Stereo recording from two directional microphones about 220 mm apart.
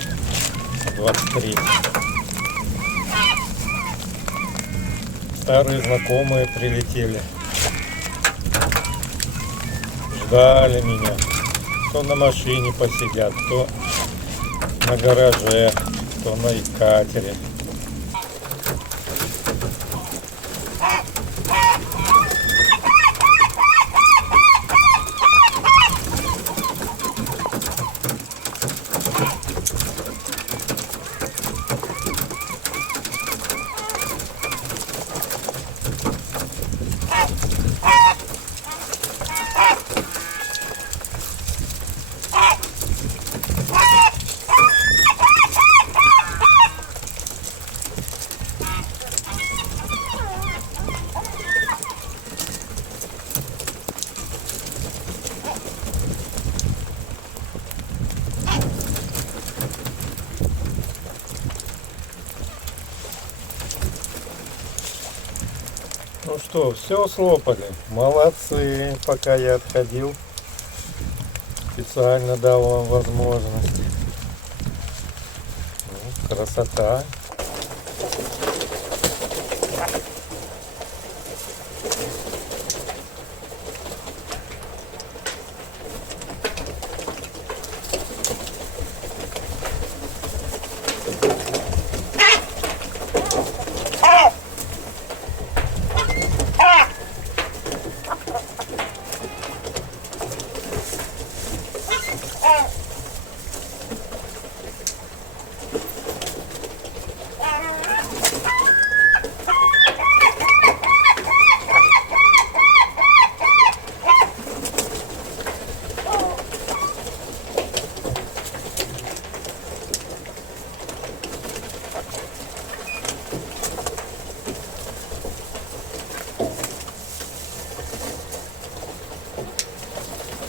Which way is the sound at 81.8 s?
15° left (ahead or behind).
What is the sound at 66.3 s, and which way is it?
Speech, 25° left (ahead or behind).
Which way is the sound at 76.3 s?
15° left (ahead or behind).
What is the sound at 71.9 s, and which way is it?
Speech, 20° left (ahead or behind).